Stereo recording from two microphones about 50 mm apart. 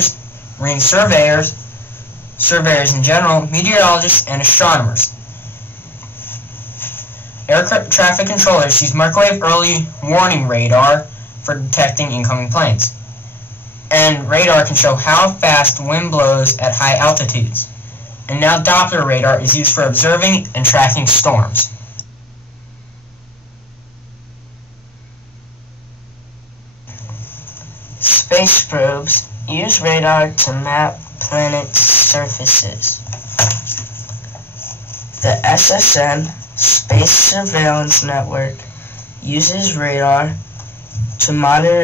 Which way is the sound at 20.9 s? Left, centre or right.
Left.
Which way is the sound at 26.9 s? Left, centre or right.
Left.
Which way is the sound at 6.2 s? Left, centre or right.
Left.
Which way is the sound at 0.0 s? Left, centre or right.
Left.